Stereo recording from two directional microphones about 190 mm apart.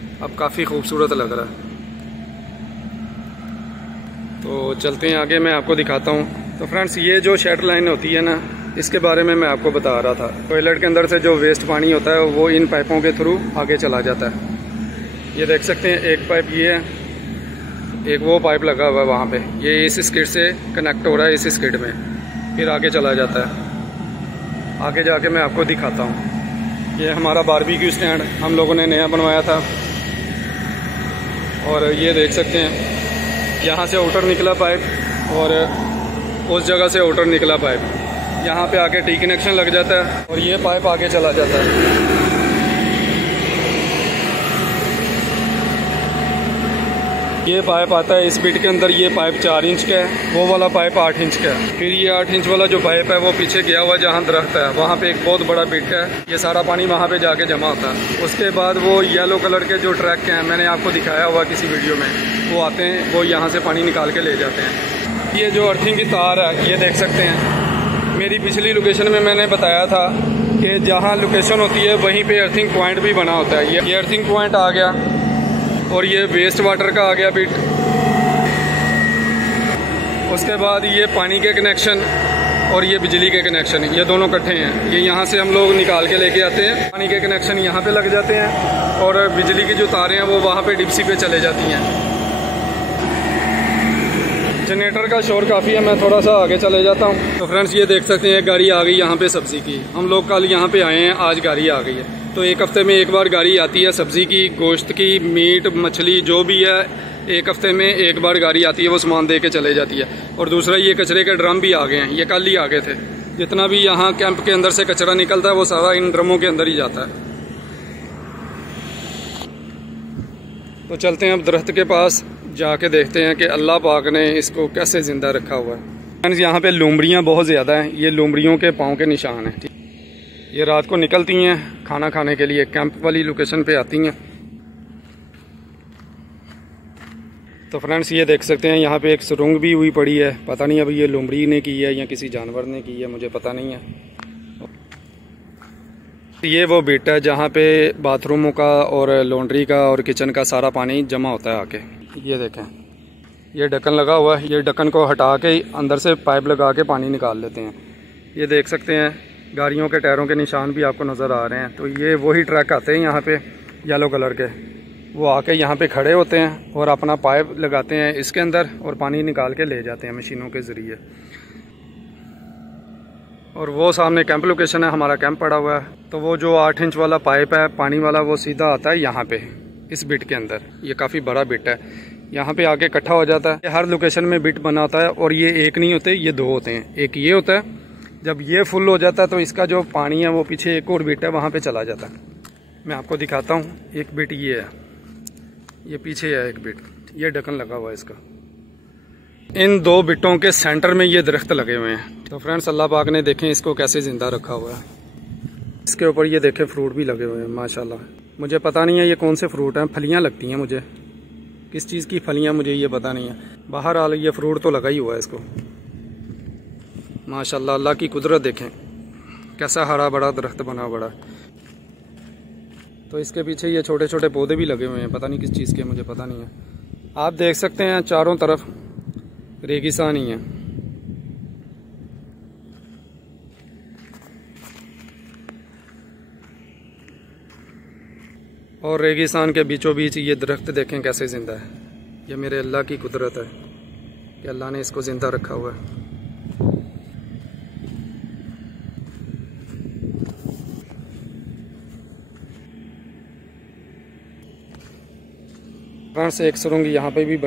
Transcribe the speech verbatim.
अब काफ़ी खूबसूरत लग रहा है। तो चलते हैं आगे, मैं आपको दिखाता हूँ। तो फ्रेंड्स, ये जो शेड लाइन होती है ना, इसके बारे में मैं आपको बता रहा था। टॉयलेट के अंदर से जो वेस्ट पानी होता है वो इन पाइपों के थ्रू आगे चला जाता है। ये देख सकते हैं, एक पाइप ये है, एक वो पाइप लगा हुआ है वहाँ पे, ये इस स्किड से कनेक्ट हो रहा है इस स्किड में, फिर आगे चला जाता है। आगे जाके मैं आपको दिखाता हूँ। ये हमारा बारबेक्यू स्टैंड हम लोगों ने नया बनवाया था, और ये देख सकते हैं यहाँ से आउटर निकला पाइप और उस जगह से आउटर निकला पाइप, यहाँ पे आके टी कनेक्शन लग जाता है और ये पाइप आगे चला जाता है। ये पाइप आता है इस बिट के अंदर, ये पाइप चार इंच का है, वो वाला पाइप आठ इंच का है। फिर ये आठ इंच वाला जो पाइप है वो पीछे गया हुआ जहाँ दरख्त है वहाँ पे एक बहुत बड़ा बिट है, ये सारा पानी वहाँ पे जाके जमा होता है। उसके बाद वो येलो कलर के जो ट्रैक हैं, मैंने आपको दिखाया हुआ किसी वीडियो में, वो आते हैं, वो यहाँ से पानी निकाल के ले जाते हैं। ये जो अर्थिंग की तार है, ये देख सकते हैं, मेरी पिछली लोकेशन में मैंने बताया था कि जहाँ लोकेशन होती है वहीं पे अर्थिंग पॉइंट भी बना होता है। ये अर्थिंग पॉइंट आ गया, और ये वेस्ट वाटर का आ गया बिट। उसके बाद ये पानी के कनेक्शन और ये बिजली के कनेक्शन, ये दोनों इकट्ठे हैं। ये यहाँ से हम लोग निकाल के लेके आते हैं, पानी के कनेक्शन यहाँ पे लग जाते हैं, और बिजली की जो तारें हैं वो वहाँ पे डिप्सी पे चले जाती हैं। जनरेटर का शोर काफ़ी है, मैं थोड़ा सा आगे चले जाता हूँ। तो फ्रेंड्स, ये देख सकते हैं गाड़ी आ गई यहाँ पे सब्ज़ी की। हम लोग कल यहाँ पे आए हैं, आज गाड़ी आ गई है। तो एक हफ्ते में एक बार गाड़ी आती है सब्ज़ी की, गोश्त की, मीट, मछली जो भी है, एक हफ्ते में एक बार गाड़ी आती है, वो सामान दे के चले जाती है। और दूसरा, ये कचरे के ड्रम भी आ गए हैं, ये कल ही आ गए थे। जितना भी यहाँ कैंप के अंदर से कचरा निकलता है वो सारा इन ड्रमों के अंदर ही जाता है। तो चलते हैं अब दरख्त के पास, जाके देखते हैं कि अल्लाह पाक ने इसको कैसे ज़िंदा रखा हुआ है। फ्रेंड्स, यहाँ पे लोमड़ियाँ बहुत ज़्यादा हैं, ये लोमड़ियों के पाँव के निशान हैं। ये रात को निकलती हैं खाना खाने के लिए, कैंप वाली लोकेशन पे आती हैं। तो फ्रेंड्स, ये देख सकते हैं यहाँ पे एक सुरंग भी हुई पड़ी है, पता नहीं अभी ये लोमड़ी ने की है या किसी जानवर ने की है, मुझे पता नहीं है। ये वो बिट है जहाँ पे बाथरूमों का और लॉन्ड्री का और किचन का सारा पानी जमा होता है आके। ये देखें, ये ढक्कन लगा हुआ है, ये ढक्कन को हटा के अंदर से पाइप लगा के पानी निकाल लेते हैं। ये देख सकते हैं गाड़ियों के टायरों के निशान भी आपको नज़र आ रहे हैं। तो ये वही ट्रक आते हैं यहाँ पे येलो कलर के, वो आके यहाँ पे खड़े होते हैं और अपना पाइप लगाते हैं इसके अंदर और पानी निकाल के ले जाते हैं मशीनों के ज़रिए। और वो सामने कैंप लोकेशन है, हमारा कैंप पड़ा हुआ है। तो वो जो आठ इंच वाला पाइप है पानी वाला, वो सीधा आता है यहाँ पे इस बिट के अंदर। ये काफ़ी बड़ा बिट है, यहाँ पे आके इकट्ठा हो जाता है। हर लोकेशन में बिट बना होता है, और ये एक नहीं होते, ये दो होते हैं। एक ये होता है, जब ये फुल हो जाता है तो इसका जो पानी है वो पीछे एक और बिट है वहाँ पे चला जाता है। मैं आपको दिखाता हूँ, एक बिट ये है, ये पीछे है एक बिट, ये ढक्कन लगा हुआ है इसका। इन दो बिटों के सेंटर में ये दरख्त लगे हुए हैं। तो फ्रेंड्स, अल्लाह पाक ने देखें इसको कैसे ज़िंदा रखा हुआ है। इसके ऊपर ये देखें फ्रूट भी लगे हुए हैं माशाल्लाह। मुझे पता नहीं है ये कौन से फ्रूट हैं, फलियाँ लगती हैं मुझे, किस चीज़ की फलियाँ मुझे ये पता नहीं है। बहरहाल ये फ्रूट तो लगा ही हुआ है इसको माशाल्लाह। अल्लाह की कुदरत देखें, कैसा हरा बड़ा दरख्त बना बड़ा। तो इसके पीछे ये छोटे छोटे पौधे भी लगे हुए हैं, पता नहीं किस चीज़ के, मुझे पता नहीं है। आप देख सकते हैं चारों तरफ रेगिस्तान ही है। और रेगिस्तान के बीचों बीच ये दरख्त देखें कैसे ज़िंदा है। ये मेरे अल्लाह की कुदरत है कि अल्लाह ने इसको ज़िंदा रखा हुआ है। फ्रेंड्स, एक सुरंग यहाँ पे भी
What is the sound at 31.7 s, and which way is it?
Speech, 5° right (ahead or behind).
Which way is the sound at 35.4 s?
20° right (ahead or behind).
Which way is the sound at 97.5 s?
Centre (ahead or behind).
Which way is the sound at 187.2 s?
10° right (ahead or behind).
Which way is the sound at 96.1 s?
35° left (ahead or behind).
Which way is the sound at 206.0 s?
15° right (ahead or behind).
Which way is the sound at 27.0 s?
15° right (ahead or behind).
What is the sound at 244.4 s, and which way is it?
Speech, 5° right (ahead or behind).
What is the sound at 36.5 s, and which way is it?
Speech, 5° right (ahead or behind).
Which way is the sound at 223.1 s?
15° right (ahead or behind).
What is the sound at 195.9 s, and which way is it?
Speech, centre (ahead or behind).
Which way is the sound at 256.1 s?
Centre (ahead or behind).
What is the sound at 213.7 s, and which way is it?
A man's voice, 5° right (ahead or behind).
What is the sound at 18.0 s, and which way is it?
A man's voice, 10° right (ahead or behind).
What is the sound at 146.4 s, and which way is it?
Speech, centre (ahead or behind).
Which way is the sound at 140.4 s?
5° right (ahead or behind).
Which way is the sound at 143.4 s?
15° right (ahead or behind).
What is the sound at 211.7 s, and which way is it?
A man's voice, 15° right (ahead or behind).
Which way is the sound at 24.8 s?
15° right (ahead or behind).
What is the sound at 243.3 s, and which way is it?
A man's voice, 15° right (ahead or behind).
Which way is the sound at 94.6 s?
10° right (ahead or behind).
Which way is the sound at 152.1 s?
15° right (ahead or behind).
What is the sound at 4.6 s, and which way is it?
Speech, 5° right (ahead or behind).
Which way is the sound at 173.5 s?
Centre (ahead or behind).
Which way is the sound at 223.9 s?
Centre (ahead or behind).